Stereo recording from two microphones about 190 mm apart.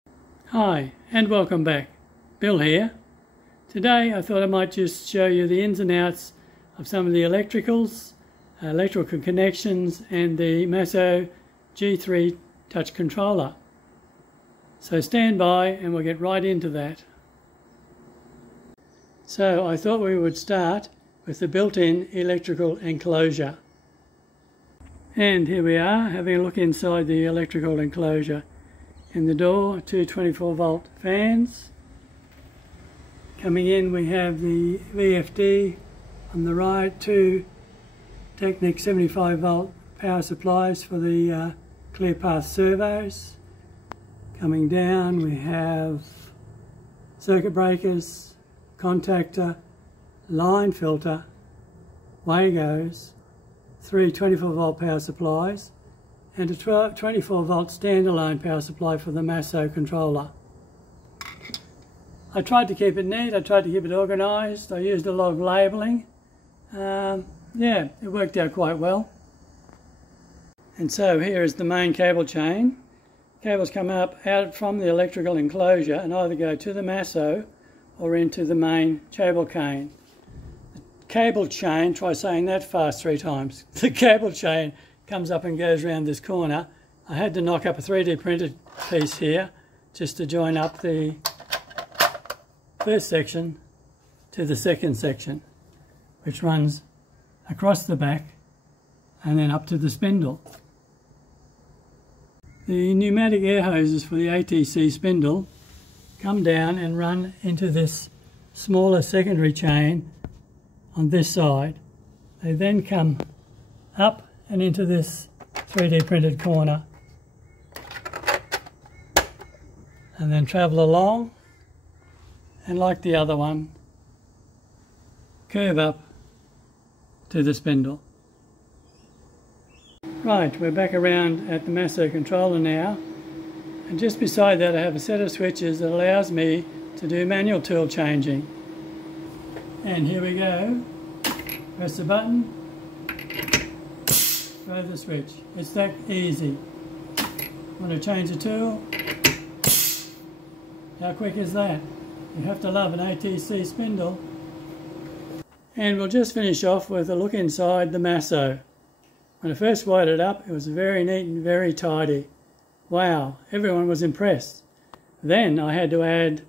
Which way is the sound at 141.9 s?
20° left (ahead or behind).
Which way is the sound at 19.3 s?
5° left (ahead or behind).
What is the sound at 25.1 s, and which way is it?
Speech, 5° left (ahead or behind).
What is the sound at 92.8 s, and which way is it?
Speech, 15° right (ahead or behind).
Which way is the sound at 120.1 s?
5° right (ahead or behind).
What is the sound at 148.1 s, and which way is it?
Speech, 20° left (ahead or behind).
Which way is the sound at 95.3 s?
15° right (ahead or behind).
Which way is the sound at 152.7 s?
20° left (ahead or behind).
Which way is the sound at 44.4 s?
15° left (ahead or behind).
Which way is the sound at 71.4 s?
5° left (ahead or behind).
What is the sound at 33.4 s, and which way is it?
Speech, 5° left (ahead or behind).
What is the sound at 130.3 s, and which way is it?
Speech, 10° left (ahead or behind).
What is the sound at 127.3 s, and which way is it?
Speech, 5° left (ahead or behind).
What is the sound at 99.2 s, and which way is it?
Speech, 10° right (ahead or behind).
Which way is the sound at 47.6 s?
15° left (ahead or behind).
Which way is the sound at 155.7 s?
5° left (ahead or behind).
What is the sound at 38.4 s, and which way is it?
Speech, 10° left (ahead or behind).